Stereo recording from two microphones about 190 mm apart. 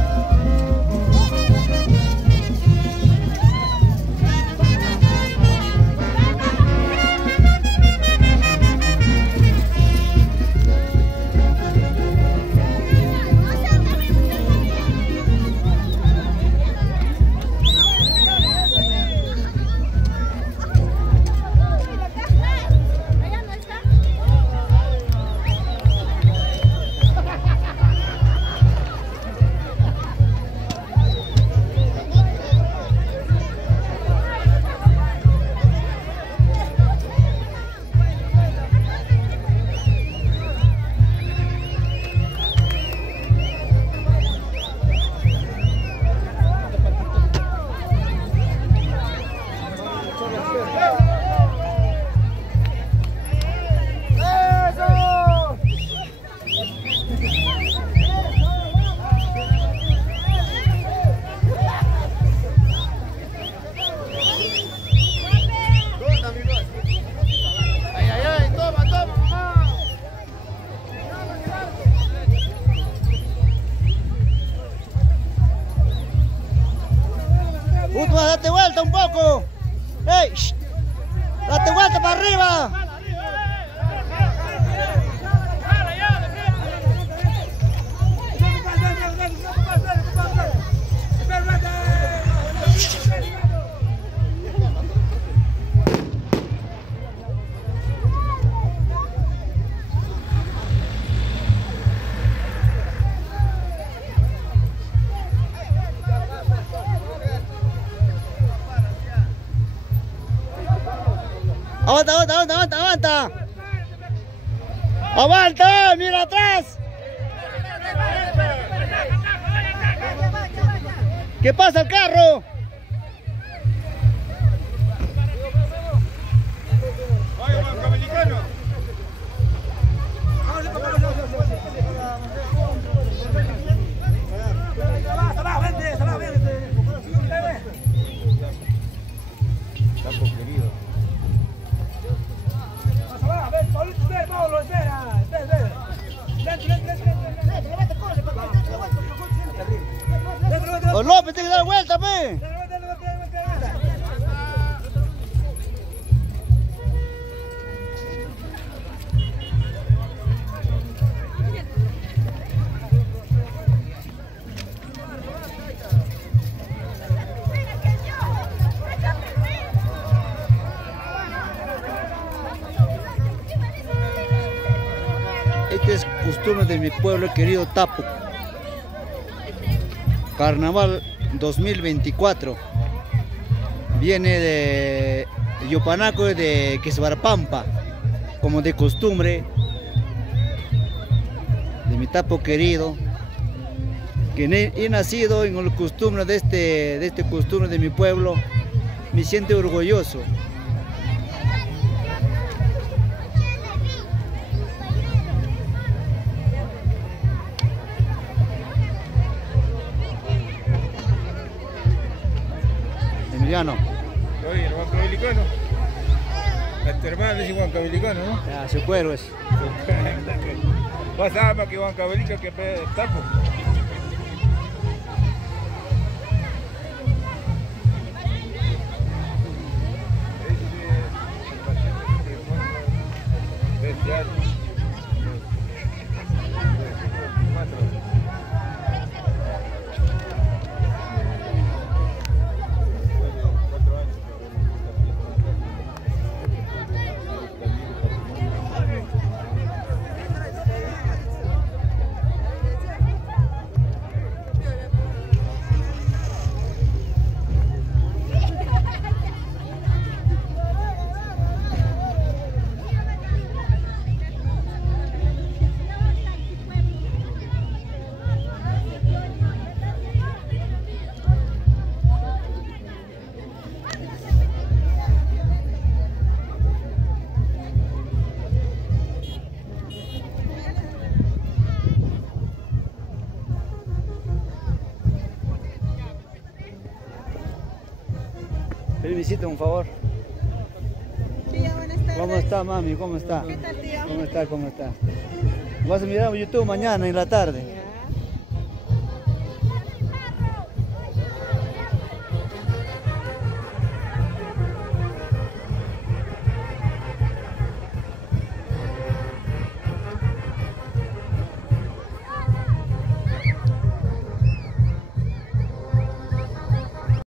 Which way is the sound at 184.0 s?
Centre (ahead or behind).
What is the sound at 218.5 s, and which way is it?
Speech, centre (ahead or behind).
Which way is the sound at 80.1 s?
30° left (ahead or behind).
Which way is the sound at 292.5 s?
10° left (ahead or behind).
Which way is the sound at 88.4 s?
35° right (ahead or behind).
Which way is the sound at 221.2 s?
50° left (ahead or behind).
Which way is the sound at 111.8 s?
10° left (ahead or behind).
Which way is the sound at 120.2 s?
15° left (ahead or behind).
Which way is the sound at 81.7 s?
25° left (ahead or behind).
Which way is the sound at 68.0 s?
5° right (ahead or behind).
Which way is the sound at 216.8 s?
70° left (ahead or behind).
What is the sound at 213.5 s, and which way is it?
Speech, centre (ahead or behind).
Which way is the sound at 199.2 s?
Centre (ahead or behind).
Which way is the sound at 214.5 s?
60° left (ahead or behind).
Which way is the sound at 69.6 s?
20° left (ahead or behind).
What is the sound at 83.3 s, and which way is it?
Music, 25° right (ahead or behind).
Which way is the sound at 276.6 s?
45° left (ahead or behind).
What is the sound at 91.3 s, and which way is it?
Music, 15° left (ahead or behind).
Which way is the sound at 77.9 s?
25° left (ahead or behind).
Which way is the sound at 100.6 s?
30° left (ahead or behind).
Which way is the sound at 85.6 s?
10° right (ahead or behind).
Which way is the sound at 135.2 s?
5° right (ahead or behind).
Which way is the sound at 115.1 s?
5° left (ahead or behind).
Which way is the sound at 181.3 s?
Centre (ahead or behind).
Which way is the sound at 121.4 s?
5° left (ahead or behind).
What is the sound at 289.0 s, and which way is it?
Speech, centre (ahead or behind).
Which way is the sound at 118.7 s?
50° left (ahead or behind).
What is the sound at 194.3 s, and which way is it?
Speech, centre (ahead or behind).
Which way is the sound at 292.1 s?
Centre (ahead or behind).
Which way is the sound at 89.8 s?
25° right (ahead or behind).